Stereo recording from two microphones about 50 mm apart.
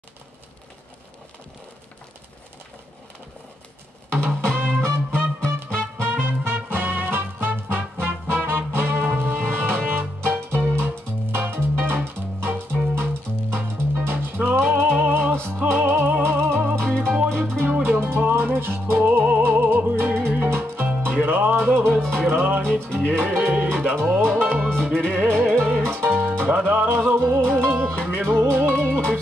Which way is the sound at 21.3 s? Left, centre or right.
Right.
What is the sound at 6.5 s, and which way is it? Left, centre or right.
Music, right.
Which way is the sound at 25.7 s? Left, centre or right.
Right.